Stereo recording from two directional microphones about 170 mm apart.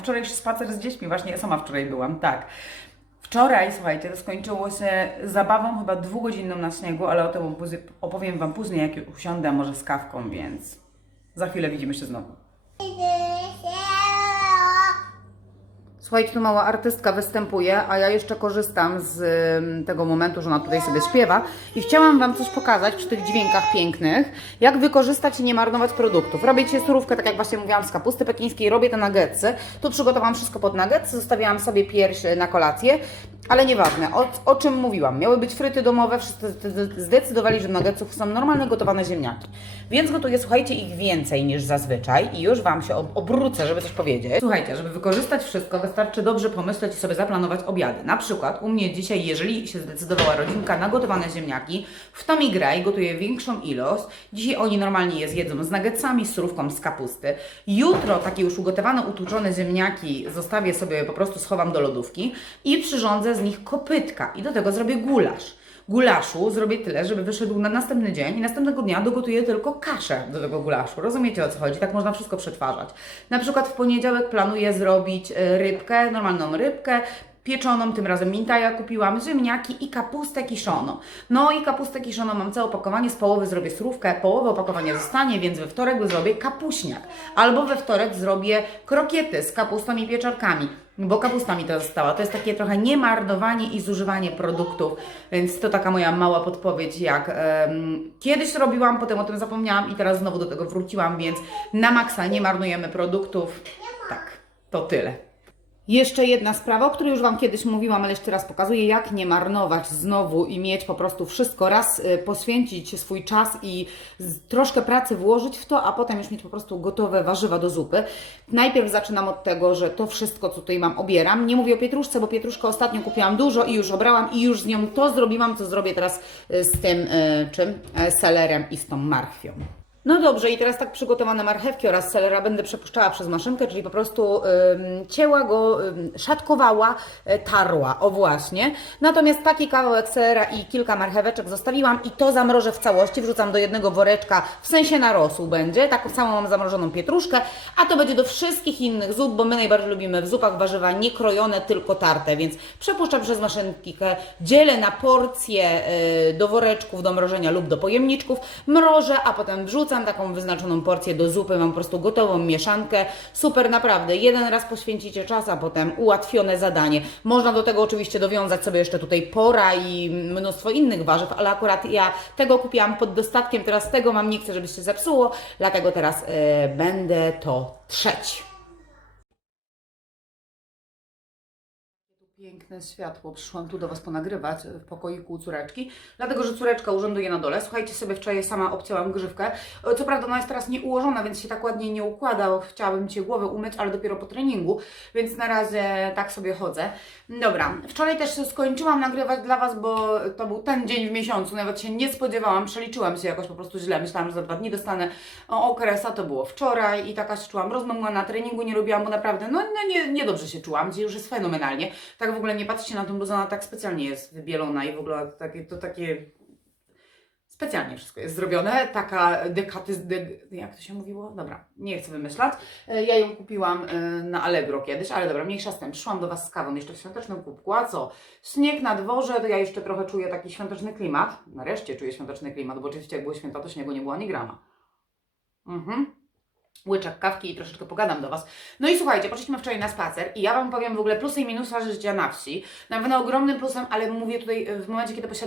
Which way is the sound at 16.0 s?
20° left (ahead or behind).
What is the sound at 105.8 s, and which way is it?
Speech, 40° left (ahead or behind).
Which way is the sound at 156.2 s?
30° left (ahead or behind).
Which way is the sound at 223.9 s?
Centre (ahead or behind).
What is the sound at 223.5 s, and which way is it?
Speech, 15° left (ahead or behind).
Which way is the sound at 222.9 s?
25° left (ahead or behind).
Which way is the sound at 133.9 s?
30° left (ahead or behind).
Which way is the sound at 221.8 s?
5° left (ahead or behind).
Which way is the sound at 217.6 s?
Centre (ahead or behind).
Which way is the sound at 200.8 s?
Centre (ahead or behind).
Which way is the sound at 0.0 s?
5° right (ahead or behind).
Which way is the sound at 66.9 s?
5° right (ahead or behind).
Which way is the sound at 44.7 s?
Centre (ahead or behind).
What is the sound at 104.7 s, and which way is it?
A woman's voice, 5° right (ahead or behind).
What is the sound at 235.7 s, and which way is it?
A woman's voice, centre (ahead or behind).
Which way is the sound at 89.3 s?
5° right (ahead or behind).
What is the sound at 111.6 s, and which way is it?
Speech, 40° left (ahead or behind).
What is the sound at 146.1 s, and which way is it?
A woman's voice, 25° left (ahead or behind).